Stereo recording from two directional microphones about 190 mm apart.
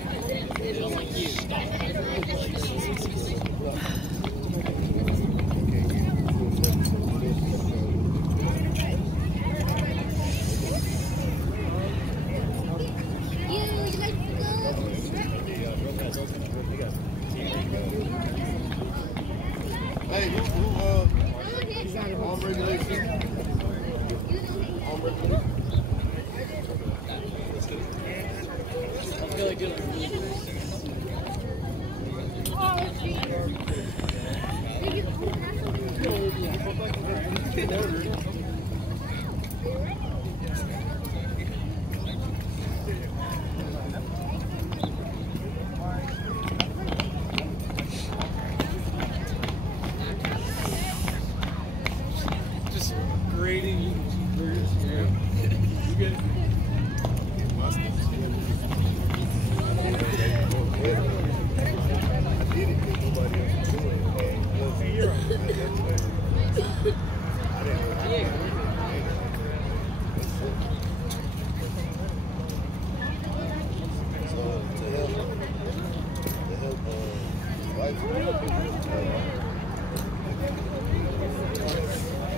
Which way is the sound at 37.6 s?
50° left (ahead or behind).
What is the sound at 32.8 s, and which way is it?
Vehicle, 10° right (ahead or behind).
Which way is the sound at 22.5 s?
50° right (ahead or behind).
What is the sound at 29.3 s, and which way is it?
Run, 60° left (ahead or behind).